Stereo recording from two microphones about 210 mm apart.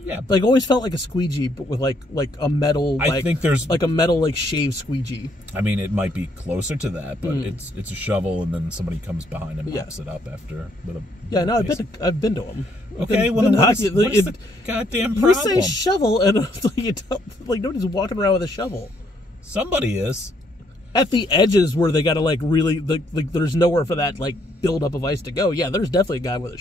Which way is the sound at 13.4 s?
15° left (ahead or behind).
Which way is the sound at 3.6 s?
15° left (ahead or behind).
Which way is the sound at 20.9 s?
20° left (ahead or behind).